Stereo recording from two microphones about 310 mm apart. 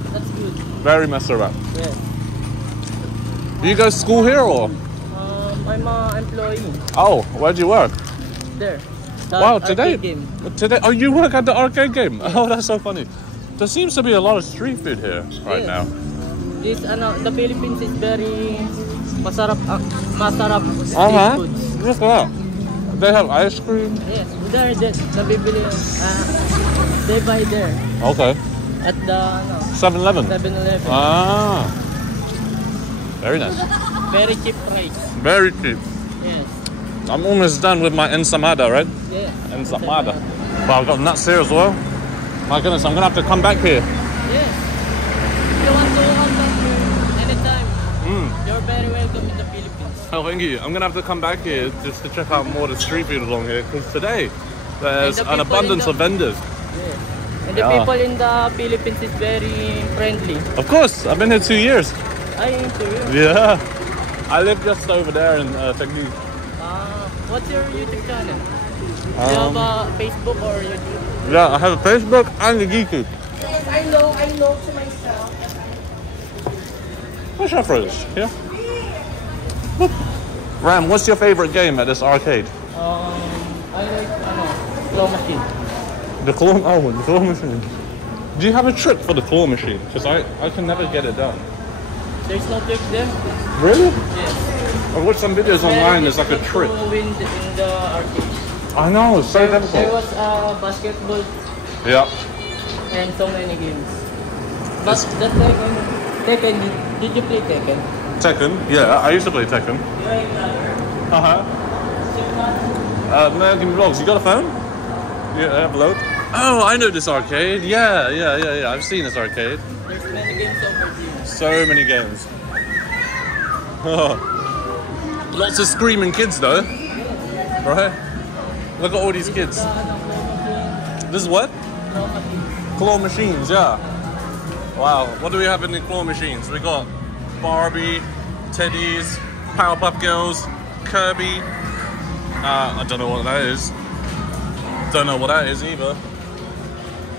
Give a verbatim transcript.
That's good. Very masarap. Yeah. Do you guys school here or? Um, I'm an employee. Oh, where do you work? There. The wow, today? Game. Today? Oh, you work at the arcade game? Yeah. Oh, that's so funny. There seems to be a lot of street food here right yes. now. This, ano, the Philippines is very masarap, uh, masarap street uh-huh. foods. Look at that. They have ice cream. Yes, there, there, the bibili, uh, they buy there. Okay. At the ano, seven eleven. seven eleven. Ah. Very nice. Very cheap price. Very cheap. Yes. I'm almost done with my ensamada, right? Yeah. Ensamada. But I've got nuts here as well. My goodness, I'm gonna have to come back here. Yes. If you want to come back here anytime, mm. you're very welcome in the Philippines. Oh, thank you. I'm gonna have to come back here just to check out more of the street food along here because today there's the an abundance the, of vendors. Yes. And the yeah. people in the Philippines is very friendly. Of course, I've been here two years. I two years. Yeah. I live just over there in uh, Taguig. Uh, what's your YouTube channel? Um, Do you have a Facebook or YouTube? Yeah, I have a Facebook and a YouTube. Yes, I know, I know to myself. What's your fridge? Yeah. Ram, what's your favorite game at this arcade? Um, I like uh, claw machine. The claw, oh, the claw machine. Do you have a trick for the claw machine? Because I, I can never get it done. There's no trick there. Really? Yes. I watched some videos online. There's like a trick. To win in the arcade. I know, it's so there, difficult. There was uh, basketball. Yeah. And so many games. But it's... the Tekken, Tekken, did you play Tekken? Tekken? Yeah, I used to play Tekken. Uh huh. Uh, American Vlogs. You got a phone? Yeah, I have a load. Oh, I know this arcade. Yeah, yeah, yeah, yeah. I've seen this arcade. There's many games over here. So many games. Oh. Lots of screaming kids though. Right? Look at all these kids. This is what? Claw machines. Claw machines, yeah. Wow. What do we have in the claw machines? We got Barbie, Teddies, Powerpuff Girls, Kirby. Uh, I don't know what that is. Don't know what that is either.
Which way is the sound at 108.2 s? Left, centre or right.
Centre.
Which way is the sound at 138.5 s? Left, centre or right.
Centre.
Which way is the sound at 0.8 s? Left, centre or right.
Centre.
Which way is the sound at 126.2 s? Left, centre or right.
Centre.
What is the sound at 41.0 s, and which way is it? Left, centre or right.
Speech, centre.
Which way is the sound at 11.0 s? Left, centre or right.
Centre.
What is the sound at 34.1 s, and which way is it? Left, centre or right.
Speech, right.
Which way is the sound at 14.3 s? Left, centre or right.
Centre.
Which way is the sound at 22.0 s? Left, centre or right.
Centre.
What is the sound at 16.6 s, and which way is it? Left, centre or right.
Speech, right.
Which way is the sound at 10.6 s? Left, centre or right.
Centre.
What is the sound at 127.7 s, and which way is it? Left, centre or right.
Speech, centre.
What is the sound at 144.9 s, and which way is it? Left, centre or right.
Speech, centre.